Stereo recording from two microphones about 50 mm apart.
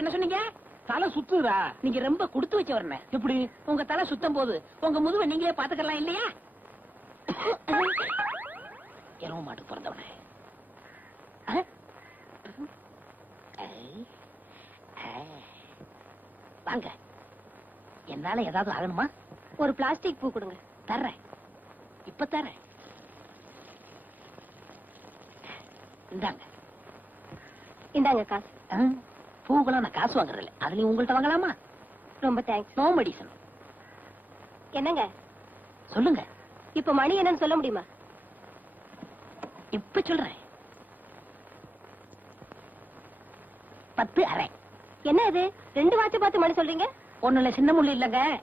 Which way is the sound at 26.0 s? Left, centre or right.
Right.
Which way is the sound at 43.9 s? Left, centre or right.
Right.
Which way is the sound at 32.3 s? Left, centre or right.
Right.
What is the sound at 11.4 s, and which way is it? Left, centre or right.
Speech, right.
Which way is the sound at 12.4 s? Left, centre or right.
Right.